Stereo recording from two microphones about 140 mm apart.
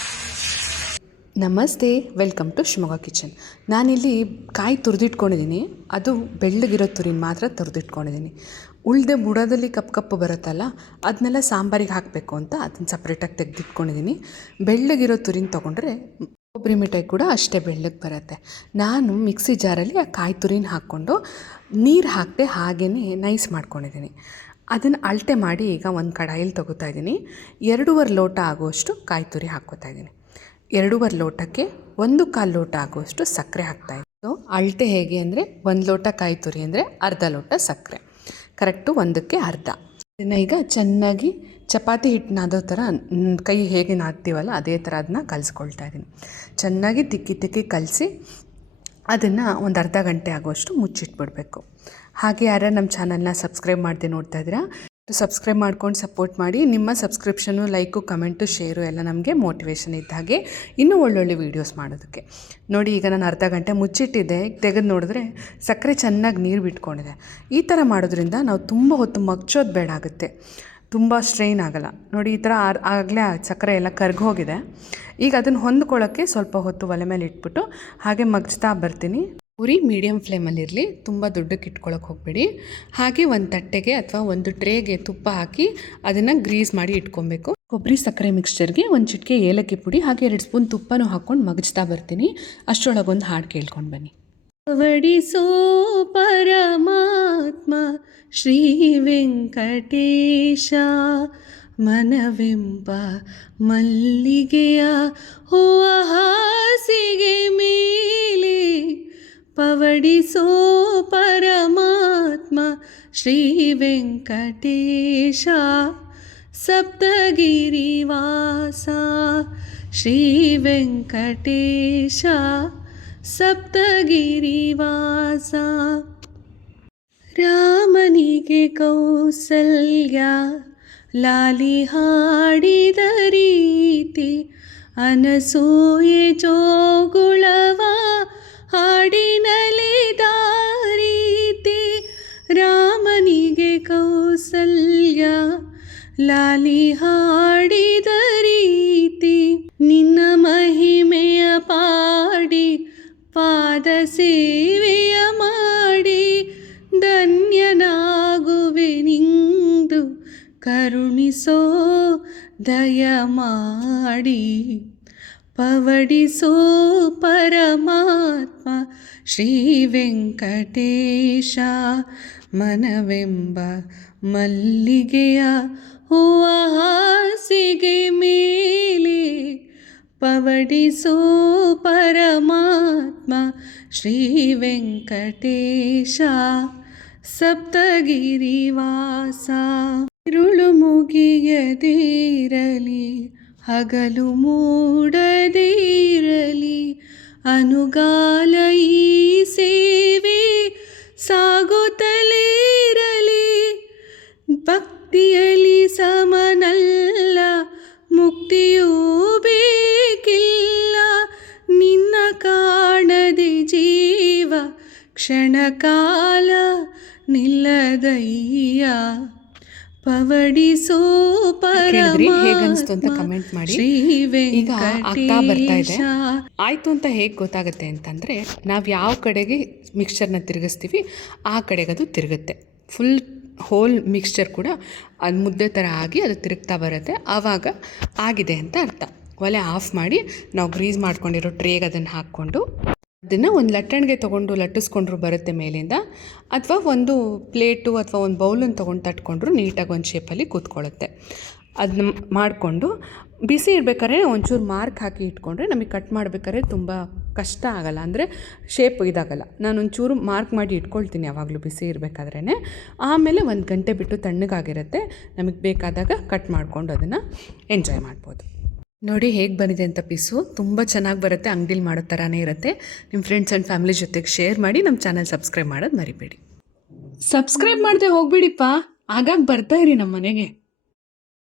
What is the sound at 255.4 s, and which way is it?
A woman's voice, 10° left (ahead or behind).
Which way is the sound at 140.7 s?
60° left (ahead or behind).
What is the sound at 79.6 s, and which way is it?
A woman's voice, 35° left (ahead or behind).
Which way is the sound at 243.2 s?
40° left (ahead or behind).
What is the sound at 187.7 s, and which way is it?
Speech, 70° left (ahead or behind).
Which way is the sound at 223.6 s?
75° left (ahead or behind).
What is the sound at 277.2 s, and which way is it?
A woman's voice, 30° left (ahead or behind).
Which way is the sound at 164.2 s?
65° left (ahead or behind).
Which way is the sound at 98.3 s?
60° left (ahead or behind).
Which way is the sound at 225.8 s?
65° left (ahead or behind).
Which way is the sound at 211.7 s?
70° left (ahead or behind).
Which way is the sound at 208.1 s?
70° left (ahead or behind).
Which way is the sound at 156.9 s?
65° left (ahead or behind).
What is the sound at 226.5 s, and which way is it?
A woman's voice, 40° left (ahead or behind).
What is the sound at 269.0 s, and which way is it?
A woman's voice, 30° left (ahead or behind).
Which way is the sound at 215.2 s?
75° left (ahead or behind).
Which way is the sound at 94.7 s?
45° left (ahead or behind).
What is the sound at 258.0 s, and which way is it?
A woman's voice, 15° left (ahead or behind).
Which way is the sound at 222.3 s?
65° left (ahead or behind).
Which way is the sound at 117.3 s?
55° left (ahead or behind).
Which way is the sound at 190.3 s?
55° left (ahead or behind).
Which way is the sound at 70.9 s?
10° left (ahead or behind).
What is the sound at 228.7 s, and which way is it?
A woman's voice, 30° left (ahead or behind).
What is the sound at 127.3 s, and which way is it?
Music, 60° left (ahead or behind).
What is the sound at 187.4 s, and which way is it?
Music, 75° left (ahead or behind).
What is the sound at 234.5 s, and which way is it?
A woman's voice, 35° left (ahead or behind).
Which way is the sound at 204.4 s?
70° left (ahead or behind).